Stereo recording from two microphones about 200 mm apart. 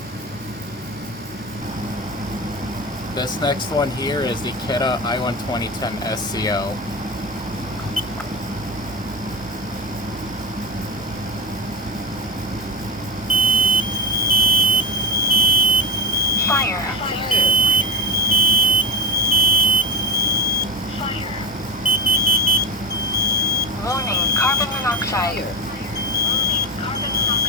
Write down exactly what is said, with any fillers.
This next one here is the Keda i one twenty ten S C O. Fire. Fire. Fire. Warning, carbon monoxide. Fire. Warning, carbon monoxide.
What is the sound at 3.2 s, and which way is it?
Speech, 20° left (ahead or behind).